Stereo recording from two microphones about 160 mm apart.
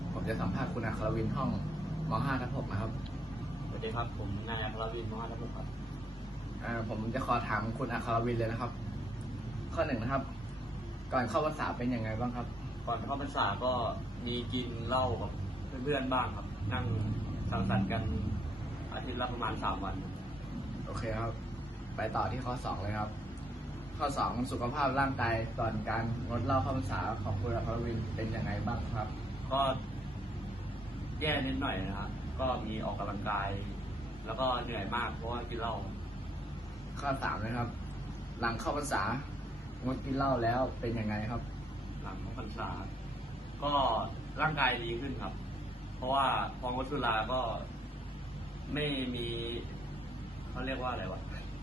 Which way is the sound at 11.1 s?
Centre (ahead or behind).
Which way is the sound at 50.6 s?
15° left (ahead or behind).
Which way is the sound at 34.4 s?
15° left (ahead or behind).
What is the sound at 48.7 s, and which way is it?
A man's voice, 15° left (ahead or behind).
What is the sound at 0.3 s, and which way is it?
Speech, centre (ahead or behind).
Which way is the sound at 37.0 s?
10° left (ahead or behind).